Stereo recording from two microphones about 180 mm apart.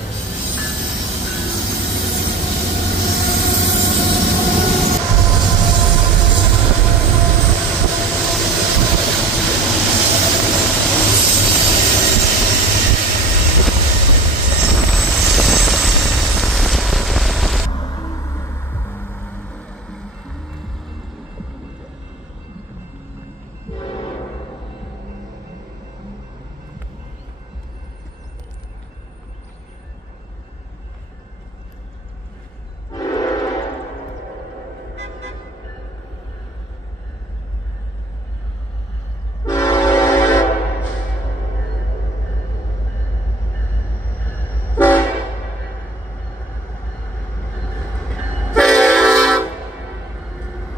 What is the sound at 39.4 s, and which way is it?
Train, 15° left (ahead or behind).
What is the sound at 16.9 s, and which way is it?
Static, centre (ahead or behind).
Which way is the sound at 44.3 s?
10° left (ahead or behind).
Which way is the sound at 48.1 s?
5° left (ahead or behind).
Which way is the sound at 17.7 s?
25° left (ahead or behind).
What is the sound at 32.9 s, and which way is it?
Train, 15° left (ahead or behind).